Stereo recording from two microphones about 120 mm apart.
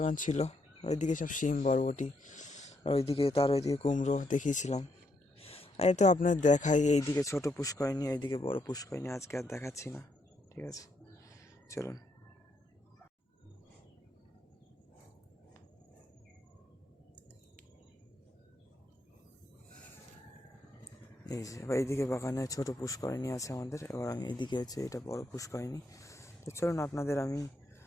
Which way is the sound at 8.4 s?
45° left (ahead or behind).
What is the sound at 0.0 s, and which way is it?
Speech, 90° left.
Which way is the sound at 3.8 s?
80° left.